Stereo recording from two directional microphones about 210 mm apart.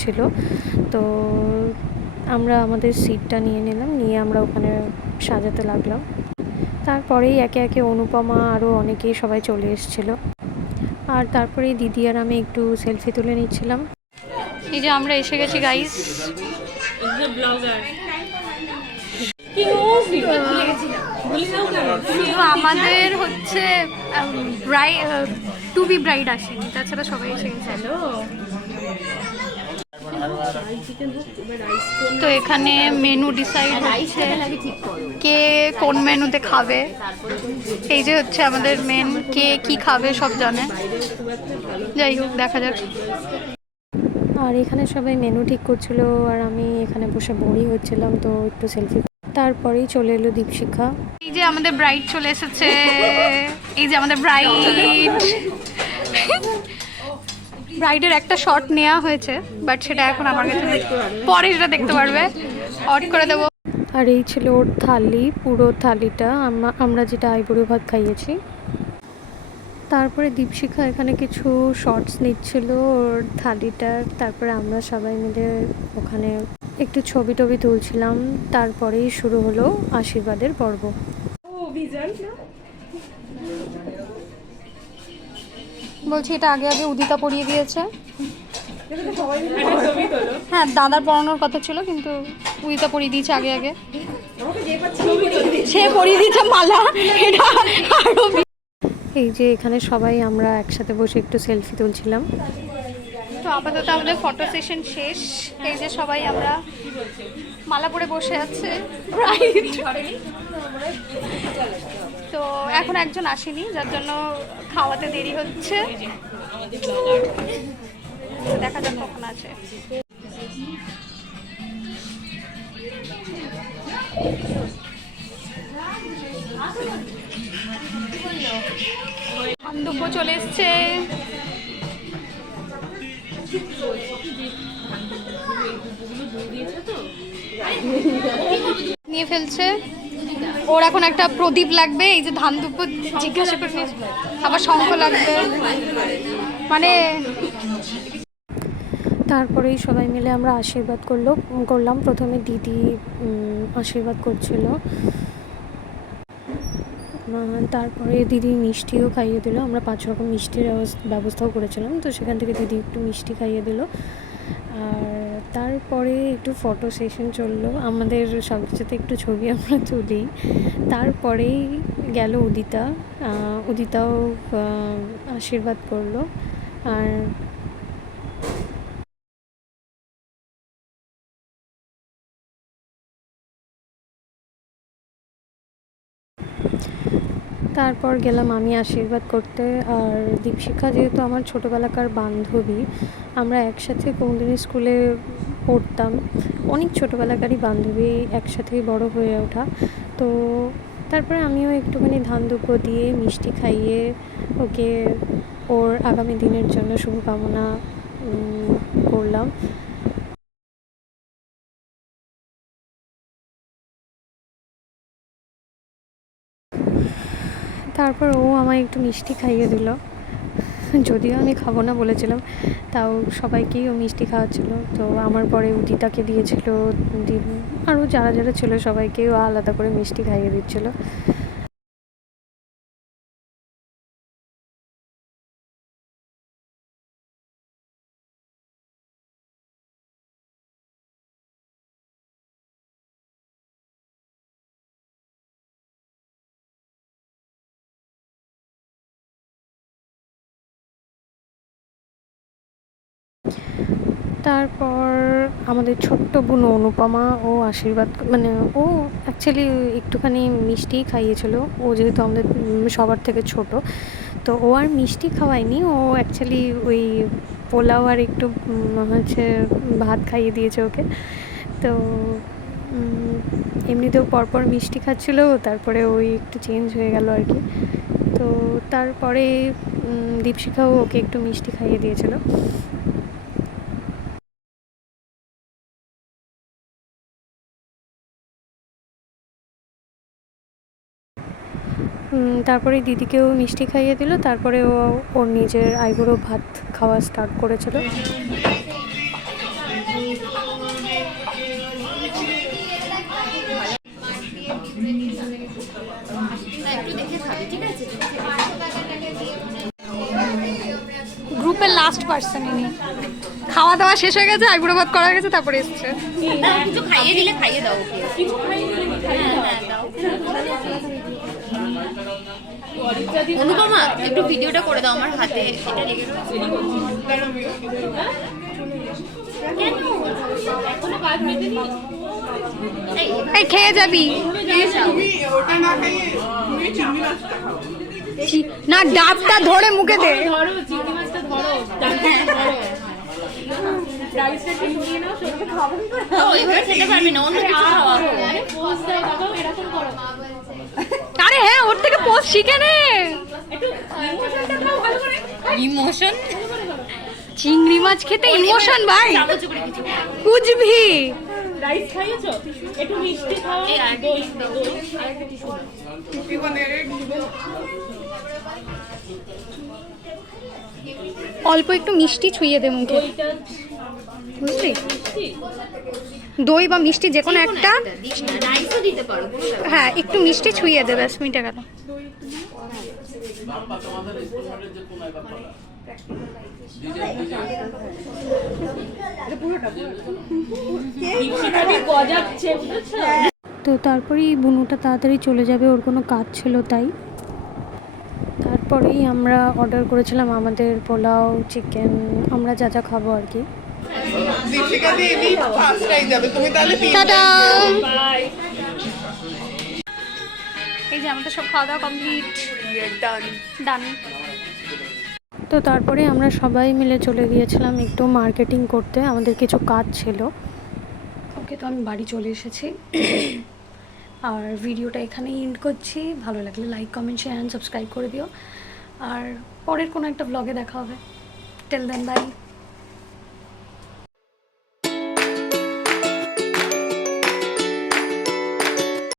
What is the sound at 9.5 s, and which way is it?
A woman's voice, 45° left (ahead or behind).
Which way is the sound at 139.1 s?
5° left (ahead or behind).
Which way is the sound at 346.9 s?
60° right (ahead or behind).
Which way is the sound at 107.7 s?
5° left (ahead or behind).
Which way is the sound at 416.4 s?
45° left (ahead or behind).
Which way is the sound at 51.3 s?
5° right (ahead or behind).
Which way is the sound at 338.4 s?
5° right (ahead or behind).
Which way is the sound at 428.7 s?
10° right (ahead or behind).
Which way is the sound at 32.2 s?
5° left (ahead or behind).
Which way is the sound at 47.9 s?
40° left (ahead or behind).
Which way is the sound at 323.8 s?
70° right (ahead or behind).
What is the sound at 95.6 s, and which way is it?
A woman's voice, 10° right (ahead or behind).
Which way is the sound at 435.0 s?
Centre (ahead or behind).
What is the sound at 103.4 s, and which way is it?
A woman's voice, 5° right (ahead or behind).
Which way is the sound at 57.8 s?
10° left (ahead or behind).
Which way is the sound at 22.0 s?
10° right (ahead or behind).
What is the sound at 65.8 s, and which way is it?
Speech, 45° left (ahead or behind).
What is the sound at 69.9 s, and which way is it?
Speech, 40° left (ahead or behind).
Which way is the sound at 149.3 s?
40° left (ahead or behind).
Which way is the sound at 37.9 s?
Centre (ahead or behind).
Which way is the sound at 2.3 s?
40° left (ahead or behind).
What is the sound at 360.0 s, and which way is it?
Speech, 10° right (ahead or behind).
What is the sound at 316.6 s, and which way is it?
A woman's voice, 65° right (ahead or behind).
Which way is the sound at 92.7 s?
5° right (ahead or behind).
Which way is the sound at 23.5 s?
5° right (ahead or behind).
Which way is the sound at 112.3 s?
5° right (ahead or behind).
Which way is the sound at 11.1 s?
40° left (ahead or behind).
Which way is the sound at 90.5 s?
10° right (ahead or behind).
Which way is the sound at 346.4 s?
60° right (ahead or behind).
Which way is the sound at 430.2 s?
5° right (ahead or behind).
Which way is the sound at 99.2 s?
40° left (ahead or behind).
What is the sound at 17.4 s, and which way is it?
A woman's voice, 60° right (ahead or behind).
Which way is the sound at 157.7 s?
35° left (ahead or behind).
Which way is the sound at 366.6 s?
55° right (ahead or behind).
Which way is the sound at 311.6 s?
Centre (ahead or behind).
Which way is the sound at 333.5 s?
5° right (ahead or behind).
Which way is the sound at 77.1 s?
40° left (ahead or behind).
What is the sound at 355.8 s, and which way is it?
A woman's voice, 55° right (ahead or behind).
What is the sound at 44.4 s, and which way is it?
Speech, 35° left (ahead or behind).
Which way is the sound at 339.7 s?
15° right (ahead or behind).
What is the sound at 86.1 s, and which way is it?
Speech, 20° right (ahead or behind).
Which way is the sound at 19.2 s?
5° right (ahead or behind).